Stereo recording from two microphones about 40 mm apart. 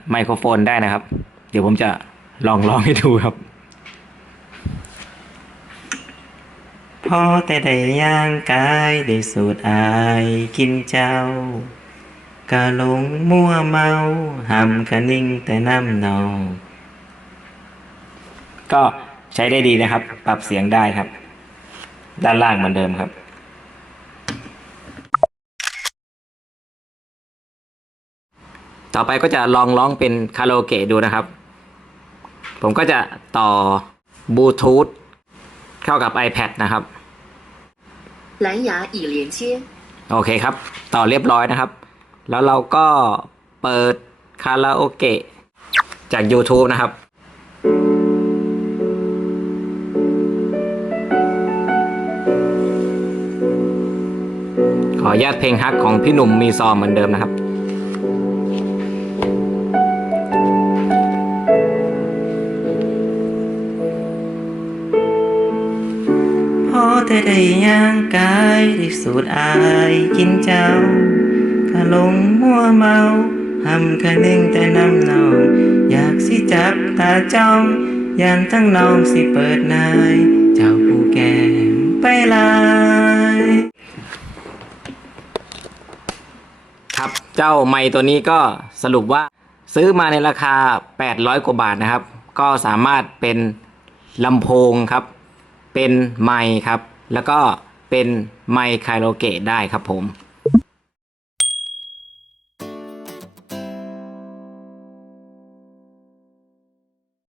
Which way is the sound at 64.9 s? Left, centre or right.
Centre.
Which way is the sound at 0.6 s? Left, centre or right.
Right.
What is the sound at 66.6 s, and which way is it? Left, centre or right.
Music, centre.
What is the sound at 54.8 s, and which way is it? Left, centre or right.
Speech, centre.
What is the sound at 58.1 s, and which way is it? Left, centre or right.
Music, centre.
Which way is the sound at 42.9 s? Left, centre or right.
Centre.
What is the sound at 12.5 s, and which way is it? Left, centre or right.
Speech, centre.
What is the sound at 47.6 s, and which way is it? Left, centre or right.
Music, centre.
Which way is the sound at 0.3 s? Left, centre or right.
Right.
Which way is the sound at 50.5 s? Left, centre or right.
Centre.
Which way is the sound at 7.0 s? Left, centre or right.
Centre.